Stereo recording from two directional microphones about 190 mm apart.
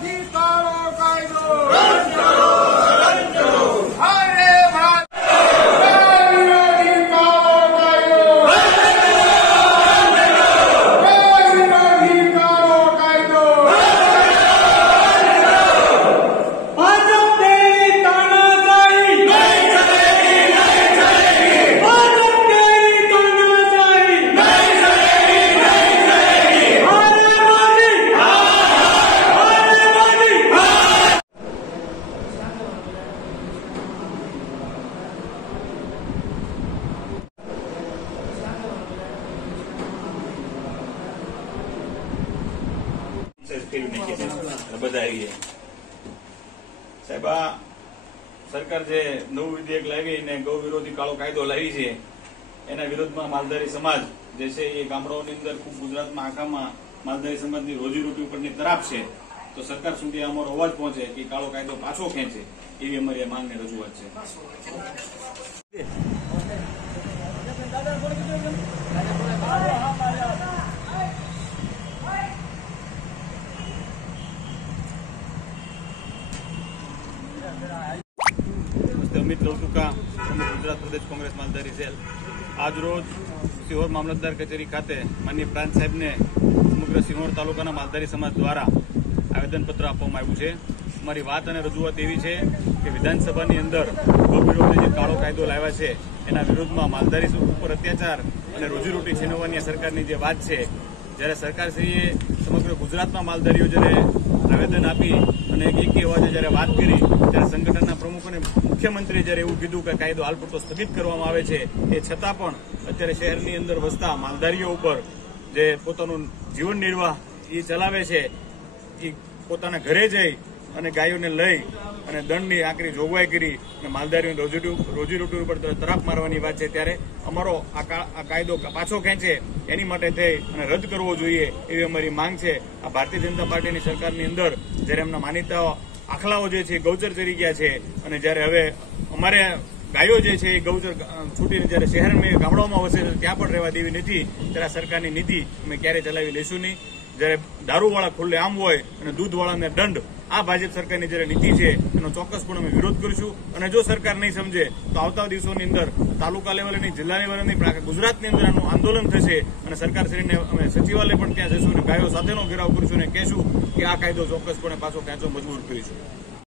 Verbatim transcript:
બધા આવી સાહેબ, આ સરકાર જે નવું વિધેયક લાવીને ગૌ વિરોધી કાળો કાયદો લાવી છે એના વિરોધમાં માલધારી સમાજ જે છે એ ગામડાઓની અંદર ખૂબ ગુજરાતમાં આખામાં માલધારી સમાજની રોજીરોટી ઉપરની તરાપ છે. તો સરકાર સુધી અમારો અવાજ પહોંચે કે કાળો કાયદો પાછો ખેંચે એવી અમારી માંગને રજૂઆત છે. અમિત લવટુકા, ગુજરાત પ્રદેશ કોંગ્રેસ માલધારી સેલ. આજરોજ સિહોર મામલતદાર કચેરી ખાતે માનનીય પ્રાંત સાહેબને સમગ્ર સિહોર તાલુકાના માલધારી સમાજ દ્વારા આવેદનપત્ર આપવામાં આવ્યું છે. અમારી વાત અને રજૂઆત એવી છે કે વિધાનસભાની અંદર ગૌ વિરોધી જે કાળો કાયદો લાવ્યા છે એના વિરોધમાં માલધારી ઉપર અત્યાચાર અને રોજીરોટી છીનવવાની સરકારની જે વાત છે, જ્યારે સરકારશ્રીએ સમગ્ર ગુજરાતમાં માલધારીઓ જ્યારે આવેદન આપી અને એક અવાજે જયારે વાત કરી ત્યારે સંગઠનના પ્રમુખ અને મુખ્યમંત્રીએ જયારે એવું કીધું કે કાયદો હાલ પૂરતો સ્થગિત કરવામાં આવે છે, એ છતાં પણ અત્યારે શહેરની અંદર વસતા માલધારીઓ ઉપર જે પોતાનું જીવન નિર્વાહ એ ચલાવે છે એ પોતાના ઘરે જઈ અને ગાયોને લઈ અને દંડની આકરી જોગવાઈ કરી અને માલધારીઓની રોજીરોટી ઉપર તરાપ મારવાની વાત છે. ત્યારે અમારો આ કાયદો પાછો ખેંચે એની માટે થઈ અને રદ કરવો જોઈએ એવી અમારી માંગ છે. આ ભારતીય જનતા પાર્ટીની સરકારની અંદર જયારે એમના માનીતા આખલાઓ જે છે ગૌચર ચરી ગયા છે અને જયારે હવે અમારે ગાયો જે છે એ ગૌચર છૂટીને જયારે શહેરમાં ગામડાઓમાં વસે ત્યાં પણ રહેવા દેવી નથી, ત્યારે આ સરકારની નીતિ અમે ક્યારેય ચલાવી લઈશું નહીં. જયારે દારૂવાળા ખુલ્લે આમ હોય અને દૂધવાળાને દંડ, આ ભાજપ સરકારની જયારે નીતિ છે એનો ચોક્કસપણે અમે વિરોધ કરીશું. અને જો સરકાર નહીં સમજે તો આવતા દિવસોની અંદર તાલુકા લેવલની, જિલ્લા લેવલની, ગુજરાતની અંદર આનું આંદોલન થશે અને સરકારશ્રીને અમે સચિવાલય પણ ત્યાં જઈશું અને ગાયો સાથેનો ઘેરાવ કરીશું અને કહેશું કે આ કાયદો ચોક્કસપણે પાછો ખેંચો મજબૂર કરીશું.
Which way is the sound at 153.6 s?
10° right (ahead or behind).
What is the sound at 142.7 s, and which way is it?
A man's voice, 10° right (ahead or behind).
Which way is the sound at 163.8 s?
15° right (ahead or behind).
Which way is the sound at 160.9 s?
15° right (ahead or behind).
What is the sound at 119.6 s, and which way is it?
A man's voice, 15° right (ahead or behind).